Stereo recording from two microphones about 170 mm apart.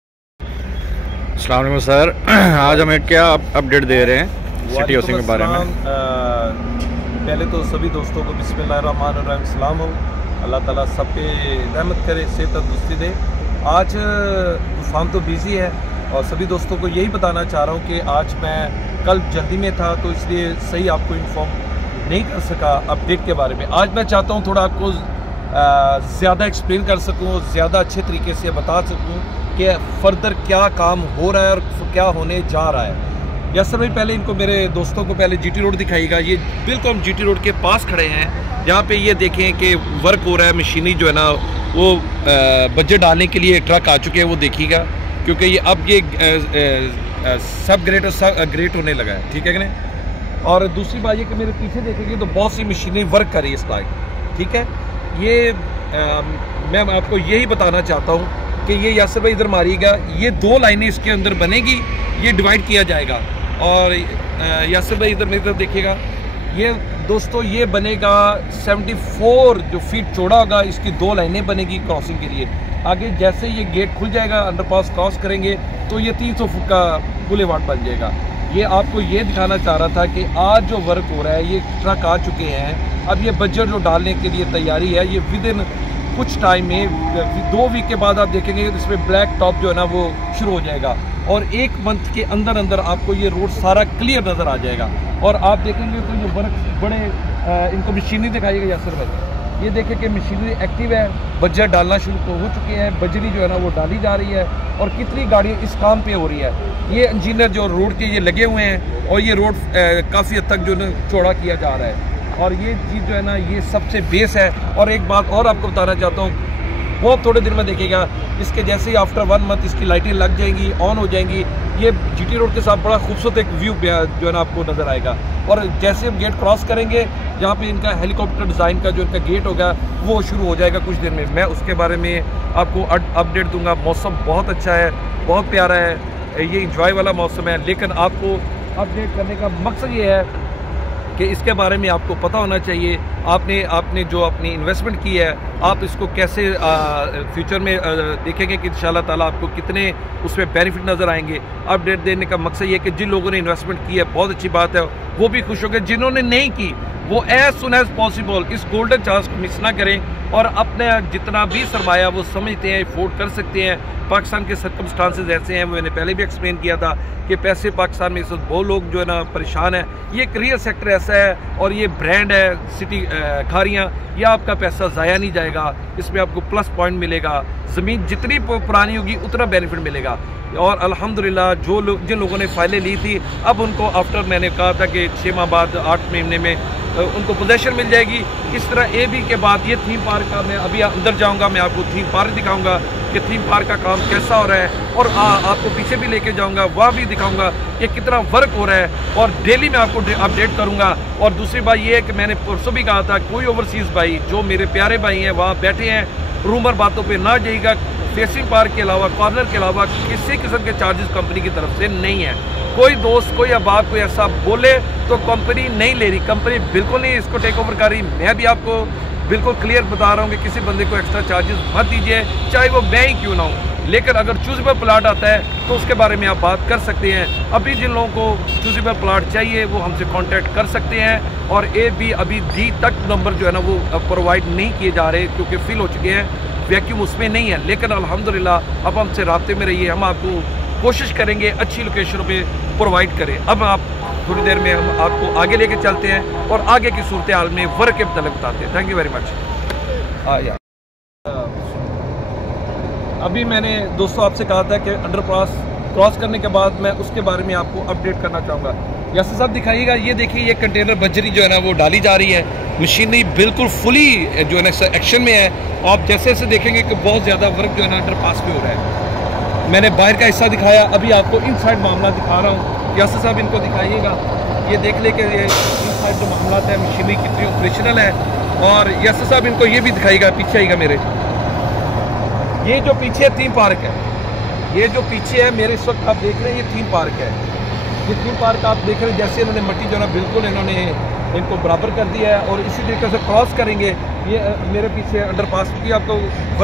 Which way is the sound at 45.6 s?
50° left (ahead or behind).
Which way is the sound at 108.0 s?
90° left.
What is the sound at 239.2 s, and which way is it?
Speech, 5° right (ahead or behind).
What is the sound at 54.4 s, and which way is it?
Speech, 60° left (ahead or behind).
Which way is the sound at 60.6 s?
90° left.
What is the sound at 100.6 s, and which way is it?
Speech, 70° left (ahead or behind).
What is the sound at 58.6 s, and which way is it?
Speech, 60° left (ahead or behind).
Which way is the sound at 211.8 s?
5° right (ahead or behind).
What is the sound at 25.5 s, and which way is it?
Speech, 20° left (ahead or behind).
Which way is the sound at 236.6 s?
5° right (ahead or behind).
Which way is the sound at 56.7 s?
90° left.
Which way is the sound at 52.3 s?
40° left (ahead or behind).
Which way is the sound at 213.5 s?
5° right (ahead or behind).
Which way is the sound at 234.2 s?
5° right (ahead or behind).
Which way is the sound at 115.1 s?
35° left (ahead or behind).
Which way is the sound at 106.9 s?
60° left (ahead or behind).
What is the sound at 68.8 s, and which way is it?
Speech, 35° left (ahead or behind).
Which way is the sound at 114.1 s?
90° left.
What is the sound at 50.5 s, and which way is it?
Speech, 45° left (ahead or behind).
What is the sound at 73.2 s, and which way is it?
Speech, 35° left (ahead or behind).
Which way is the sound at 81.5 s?
40° left (ahead or behind).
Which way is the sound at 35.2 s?
85° left.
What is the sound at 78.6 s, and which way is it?
Speech, centre (ahead or behind).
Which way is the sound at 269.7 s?
90° left.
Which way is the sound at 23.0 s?
25° left (ahead or behind).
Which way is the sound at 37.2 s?
50° left (ahead or behind).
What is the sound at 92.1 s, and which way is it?
Speech, 40° left (ahead or behind).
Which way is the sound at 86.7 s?
30° left (ahead or behind).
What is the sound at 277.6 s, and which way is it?
Speech, 90° left.